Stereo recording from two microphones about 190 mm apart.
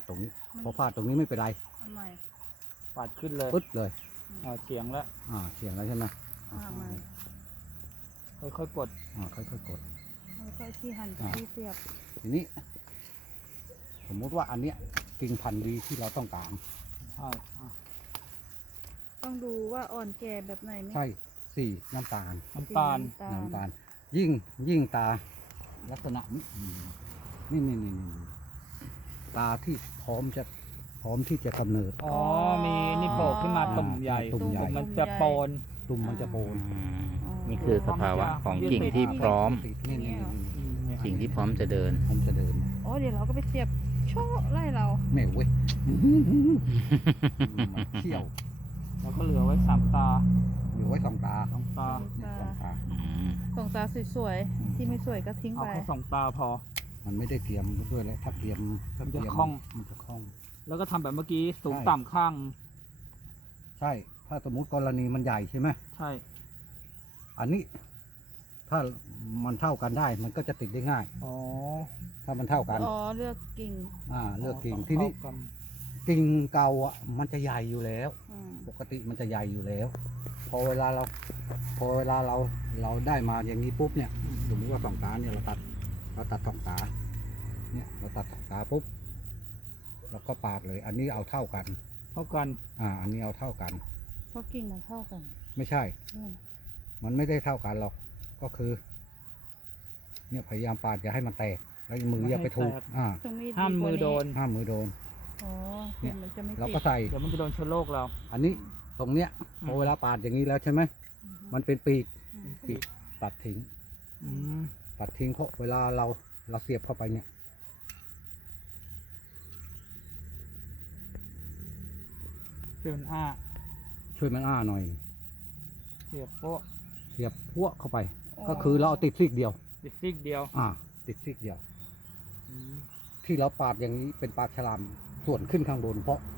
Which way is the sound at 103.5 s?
35° left (ahead or behind).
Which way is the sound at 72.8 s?
5° right (ahead or behind).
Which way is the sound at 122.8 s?
25° left (ahead or behind).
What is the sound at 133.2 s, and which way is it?
Speech, 45° left (ahead or behind).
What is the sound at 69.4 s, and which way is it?
Speech, 40° left (ahead or behind).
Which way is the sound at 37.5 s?
Centre (ahead or behind).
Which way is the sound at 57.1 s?
60° left (ahead or behind).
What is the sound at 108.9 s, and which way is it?
Speech, 40° left (ahead or behind).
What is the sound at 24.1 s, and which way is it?
Speech, 60° left (ahead or behind).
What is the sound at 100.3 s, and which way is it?
Speech, 50° left (ahead or behind).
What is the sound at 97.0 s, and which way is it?
Speech, 50° left (ahead or behind).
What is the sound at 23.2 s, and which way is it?
Speech, 20° left (ahead or behind).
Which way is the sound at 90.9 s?
55° left (ahead or behind).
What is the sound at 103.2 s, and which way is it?
Speech, 15° left (ahead or behind).